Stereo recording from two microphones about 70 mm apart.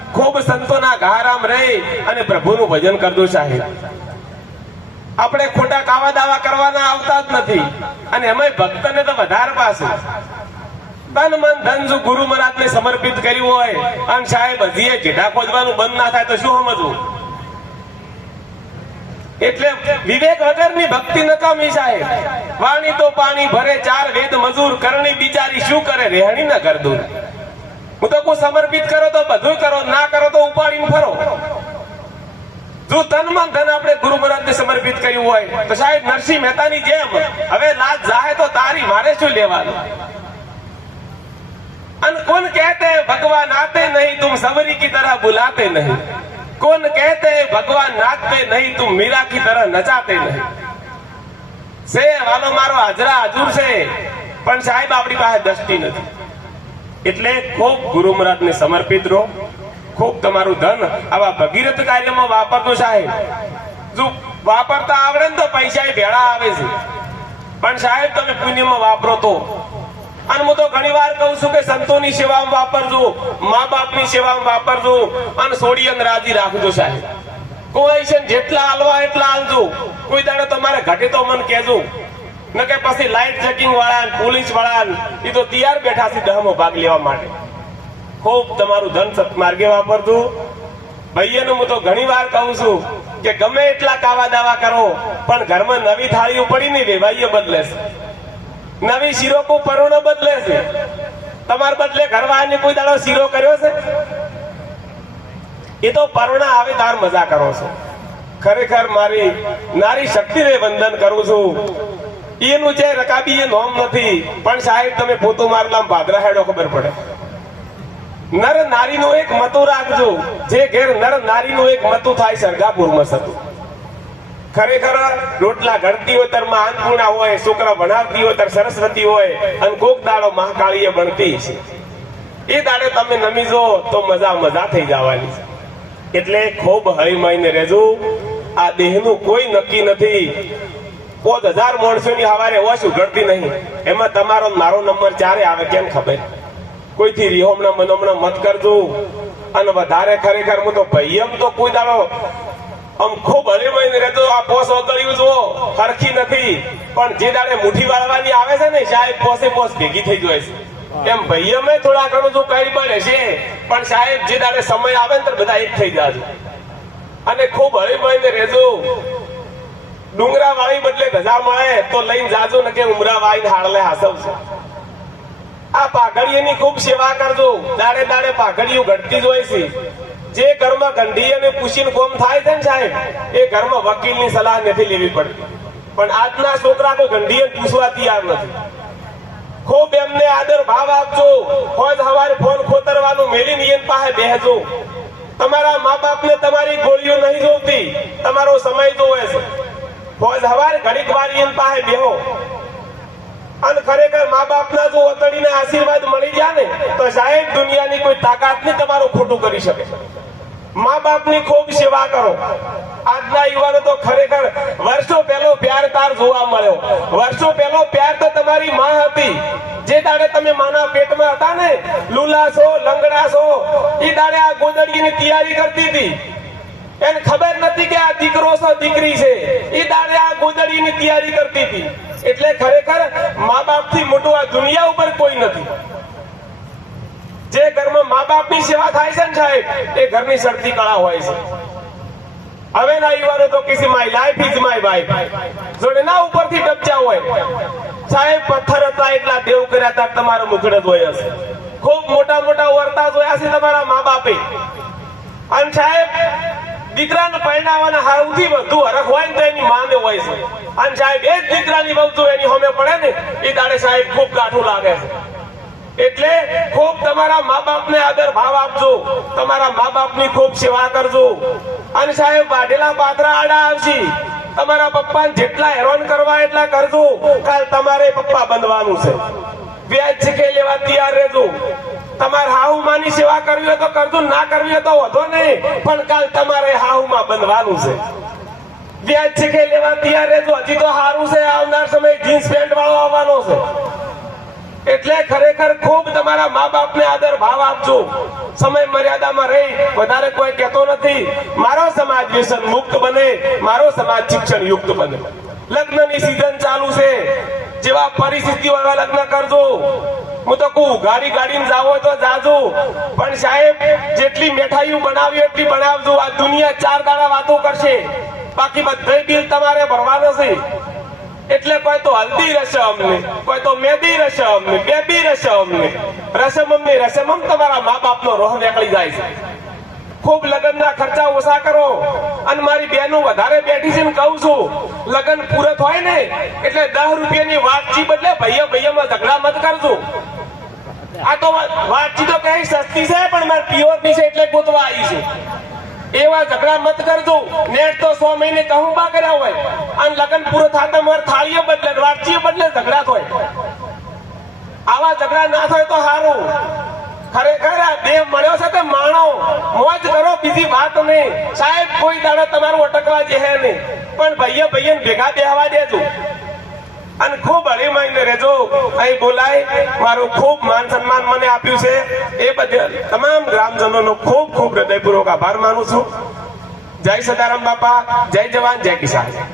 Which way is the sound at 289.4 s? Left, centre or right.
Right.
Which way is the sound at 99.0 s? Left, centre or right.
Right.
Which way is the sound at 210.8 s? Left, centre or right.
Right.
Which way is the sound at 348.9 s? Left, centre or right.
Right.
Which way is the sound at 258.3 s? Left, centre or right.
Right.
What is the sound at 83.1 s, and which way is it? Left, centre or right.
Speech, right.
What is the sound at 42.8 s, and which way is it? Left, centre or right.
A man's voice, right.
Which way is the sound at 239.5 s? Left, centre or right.
Right.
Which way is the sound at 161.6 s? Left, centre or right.
Right.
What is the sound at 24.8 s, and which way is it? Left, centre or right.
A man's voice, right.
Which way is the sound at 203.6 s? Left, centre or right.
Right.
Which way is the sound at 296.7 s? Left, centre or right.
Centre.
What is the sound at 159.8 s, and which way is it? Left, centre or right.
A man's voice, right.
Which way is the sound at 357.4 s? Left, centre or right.
Right.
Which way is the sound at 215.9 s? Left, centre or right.
Right.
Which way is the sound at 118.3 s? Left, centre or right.
Centre.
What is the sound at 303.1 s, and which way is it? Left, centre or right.
A man's voice, right.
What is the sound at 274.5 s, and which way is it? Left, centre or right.
A man's voice, right.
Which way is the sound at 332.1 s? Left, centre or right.
Right.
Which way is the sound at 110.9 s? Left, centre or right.
Right.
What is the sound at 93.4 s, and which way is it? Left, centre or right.
Speech, right.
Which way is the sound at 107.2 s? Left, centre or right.
Centre.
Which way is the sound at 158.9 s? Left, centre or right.
Right.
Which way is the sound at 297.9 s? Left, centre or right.
Centre.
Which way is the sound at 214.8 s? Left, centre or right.
Right.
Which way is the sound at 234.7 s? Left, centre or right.
Right.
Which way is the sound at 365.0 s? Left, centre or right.
Right.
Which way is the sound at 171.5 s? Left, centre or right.
Right.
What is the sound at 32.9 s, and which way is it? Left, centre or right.
A man's voice, right.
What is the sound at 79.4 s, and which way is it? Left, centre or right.
A man's voice, right.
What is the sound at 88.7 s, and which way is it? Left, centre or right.
A man's voice, right.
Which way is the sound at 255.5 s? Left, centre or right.
Right.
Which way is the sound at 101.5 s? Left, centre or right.
Right.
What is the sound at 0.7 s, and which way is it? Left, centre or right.
A man's voice, right.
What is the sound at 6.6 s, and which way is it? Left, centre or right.
A man's voice, centre.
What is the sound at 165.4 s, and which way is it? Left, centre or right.
A man's voice, right.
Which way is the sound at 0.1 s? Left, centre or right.
Right.